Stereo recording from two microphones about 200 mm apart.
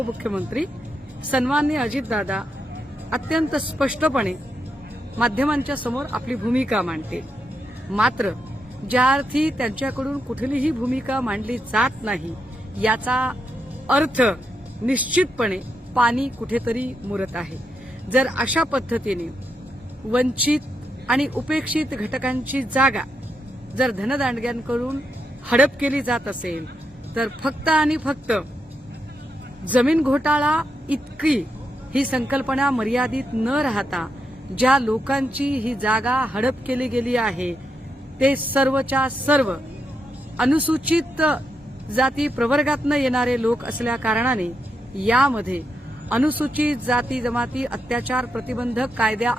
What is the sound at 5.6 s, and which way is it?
Speech, 5° right (ahead or behind).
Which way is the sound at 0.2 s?
5° right (ahead or behind).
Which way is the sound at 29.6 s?
5° right (ahead or behind).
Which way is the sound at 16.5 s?
5° right (ahead or behind).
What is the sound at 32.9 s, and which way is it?
Speech, 5° right (ahead or behind).